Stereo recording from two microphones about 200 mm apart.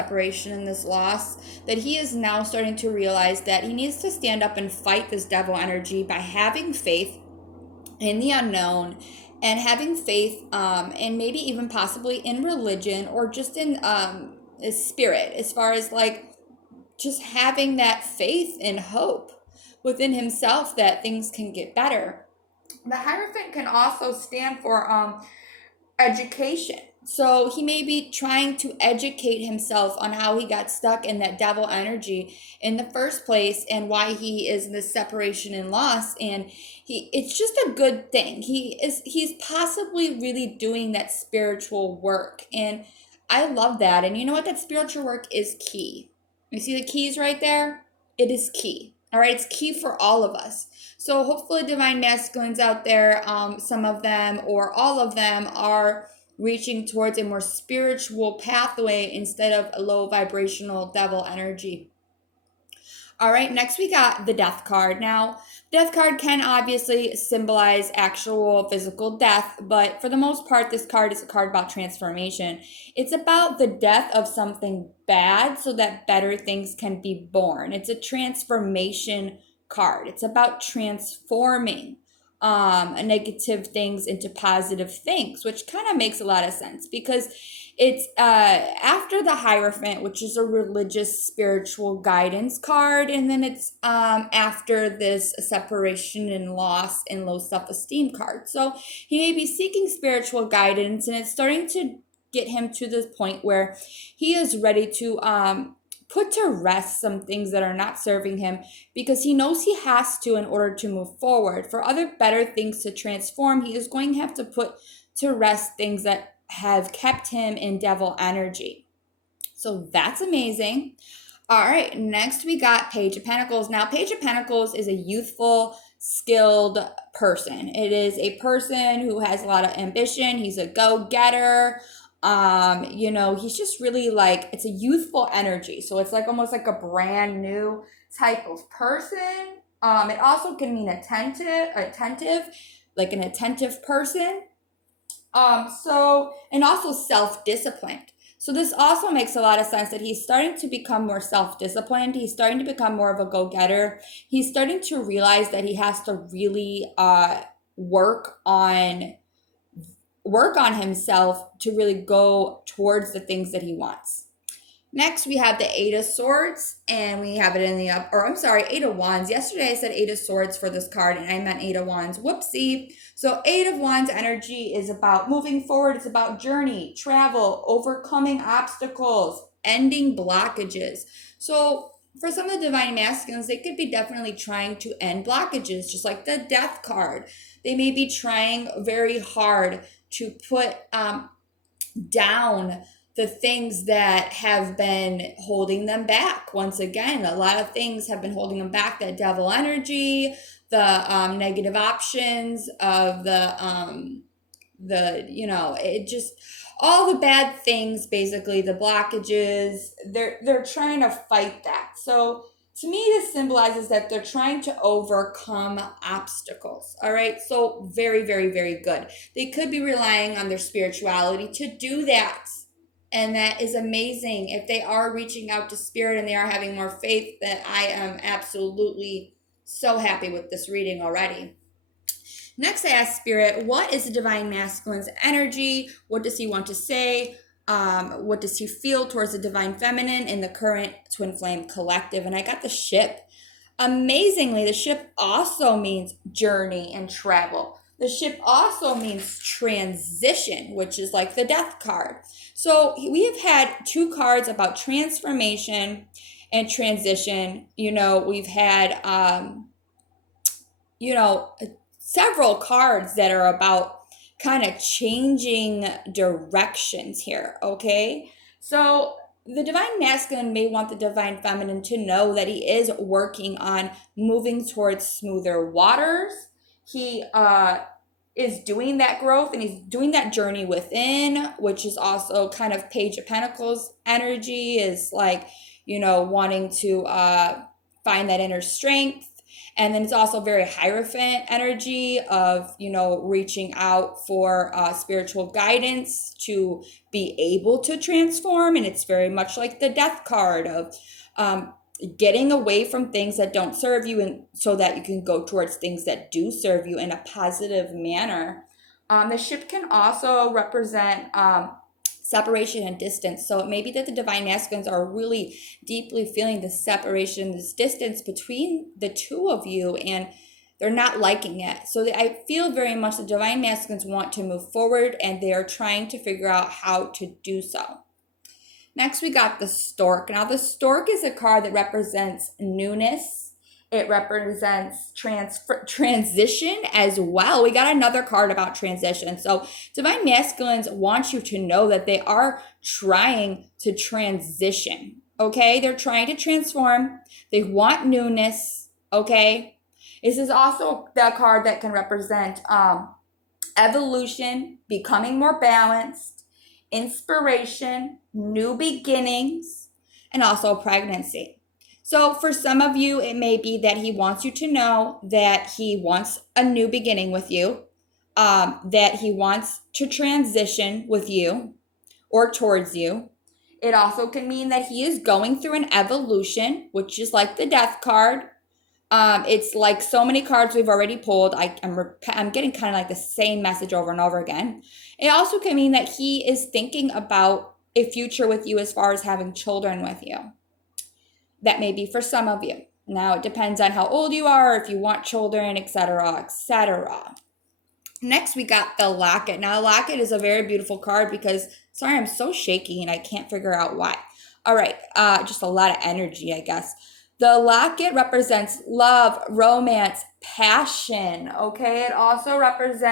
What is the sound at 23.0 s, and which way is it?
A woman's voice, 40° left (ahead or behind).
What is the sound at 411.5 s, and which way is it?
Speech, 35° left (ahead or behind).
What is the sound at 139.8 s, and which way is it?
A woman's voice, 40° left (ahead or behind).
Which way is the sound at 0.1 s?
35° left (ahead or behind).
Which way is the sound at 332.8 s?
25° left (ahead or behind).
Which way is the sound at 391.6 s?
30° left (ahead or behind).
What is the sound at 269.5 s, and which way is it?
A woman's voice, 30° left (ahead or behind).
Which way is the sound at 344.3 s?
30° left (ahead or behind).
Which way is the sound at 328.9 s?
25° left (ahead or behind).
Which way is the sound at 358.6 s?
35° left (ahead or behind).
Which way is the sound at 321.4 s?
30° left (ahead or behind).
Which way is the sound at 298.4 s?
30° left (ahead or behind).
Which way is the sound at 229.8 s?
35° left (ahead or behind).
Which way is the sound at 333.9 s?
40° left (ahead or behind).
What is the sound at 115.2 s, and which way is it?
Speech, 30° left (ahead or behind).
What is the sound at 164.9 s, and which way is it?
Speech, 30° left (ahead or behind).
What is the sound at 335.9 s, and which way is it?
Speech, 30° left (ahead or behind).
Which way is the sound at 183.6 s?
35° left (ahead or behind).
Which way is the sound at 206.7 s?
35° left (ahead or behind).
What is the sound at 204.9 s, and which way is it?
A woman's voice, 35° left (ahead or behind).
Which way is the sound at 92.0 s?
35° left (ahead or behind).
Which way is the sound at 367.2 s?
30° left (ahead or behind).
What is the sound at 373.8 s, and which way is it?
A woman's voice, 40° left (ahead or behind).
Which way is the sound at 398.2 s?
35° left (ahead or behind).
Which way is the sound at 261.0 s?
30° left (ahead or behind).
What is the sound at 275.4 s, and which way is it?
A woman's voice, 35° left (ahead or behind).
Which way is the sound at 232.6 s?
35° left (ahead or behind).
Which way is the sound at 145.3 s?
45° left (ahead or behind).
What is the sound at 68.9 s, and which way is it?
A woman's voice, 30° left (ahead or behind).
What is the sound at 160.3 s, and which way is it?
A woman's voice, 30° left (ahead or behind).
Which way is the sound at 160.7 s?
30° left (ahead or behind).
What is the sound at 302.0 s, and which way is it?
Speech, 30° left (ahead or behind).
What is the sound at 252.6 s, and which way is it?
A woman's voice, 25° left (ahead or behind).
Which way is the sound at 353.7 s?
30° left (ahead or behind).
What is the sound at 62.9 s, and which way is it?
A woman's voice, 30° left (ahead or behind).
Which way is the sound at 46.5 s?
35° left (ahead or behind).